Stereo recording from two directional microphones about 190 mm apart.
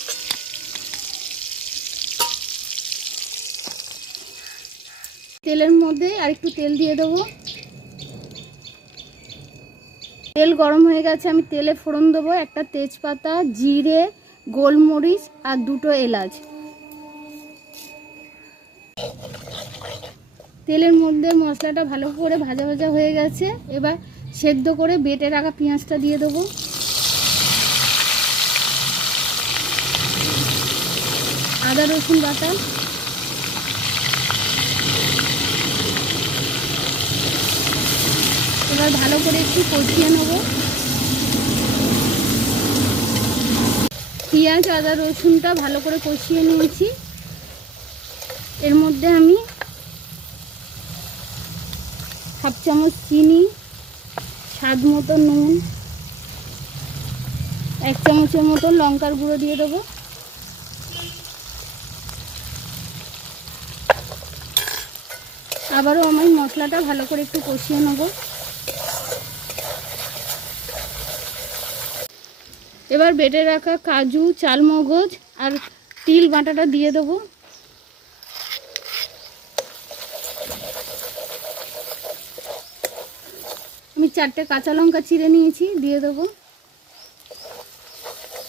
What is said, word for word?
তেলের মধ্যে আর একটু তেল দিয়ে দেবো। তেল গরম হয়ে গেছে, আমি তেলে ফোড়ন দেবো। একটা তেজপাতা, জিরে, গোলমরিচ আর দুটো এলাচ। তেলের মধ্যে মশলাটা ভালো করে ভাজা ভাজা হয়ে গেছে। এবার সেদ্ধ করে বেটে রাখা পেঁয়াজটা দিয়ে দেবো। আদা রসুন বাটা, এবার ভালো করে একটু কষিয়ে নেব। পেঁয়াজ আদা রসুনটা ভালো করে কষিয়ে নিয়েছি। এর মধ্যে আমি হাফ চামচ চিনি, স্বাদ মতো নুন, এক চামচের মতো লঙ্কার গুঁড়ো দিয়ে দেবো। আবারও আমি মশলাটা ভালো করে একটু কষিয়ে নেব। এবার বেটে রাখা কাজু, চালমগজ আর তিল বাটাটা দিয়ে দেবো। আমি চারটে কাঁচা লঙ্কা চিড়ে নিয়েছি, দিয়ে দেবো।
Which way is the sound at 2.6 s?
5° left (ahead or behind).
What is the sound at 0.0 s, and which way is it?
Frying, 5° left (ahead or behind).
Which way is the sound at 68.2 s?
5° left (ahead or behind).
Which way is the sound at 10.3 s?
10° right (ahead or behind).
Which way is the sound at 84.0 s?
55° right (ahead or behind).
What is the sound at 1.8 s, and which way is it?
Stir, 10° left (ahead or behind).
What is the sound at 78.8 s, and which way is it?
Mechanisms, 15° right (ahead or behind).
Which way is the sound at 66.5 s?
50° right (ahead or behind).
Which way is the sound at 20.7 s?
50° right (ahead or behind).